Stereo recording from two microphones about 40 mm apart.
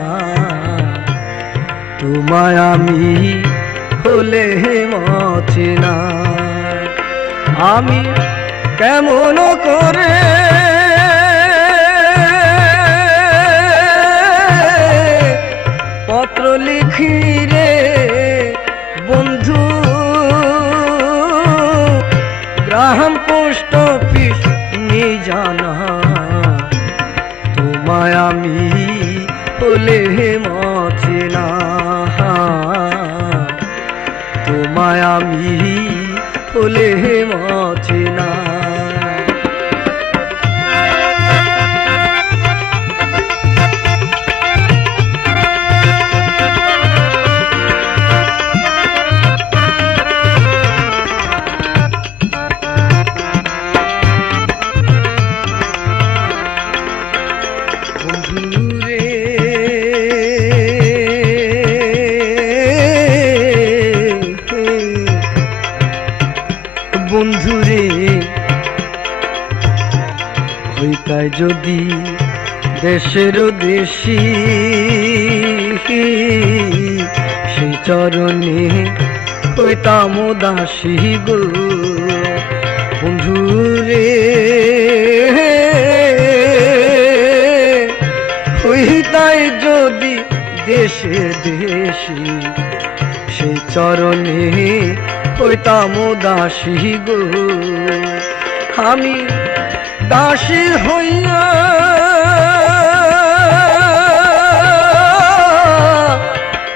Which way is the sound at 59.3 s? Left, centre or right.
Right.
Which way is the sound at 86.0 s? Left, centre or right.
Right.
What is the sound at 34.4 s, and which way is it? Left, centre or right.
Music, right.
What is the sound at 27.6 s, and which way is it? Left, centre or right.
Music, right.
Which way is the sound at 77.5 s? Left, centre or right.
Right.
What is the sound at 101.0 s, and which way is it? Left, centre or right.
Music, right.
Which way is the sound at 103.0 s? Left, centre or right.
Right.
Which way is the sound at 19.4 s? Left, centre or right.
Right.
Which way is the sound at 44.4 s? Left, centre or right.
Right.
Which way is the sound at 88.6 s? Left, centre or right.
Right.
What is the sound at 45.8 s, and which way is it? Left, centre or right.
Music, right.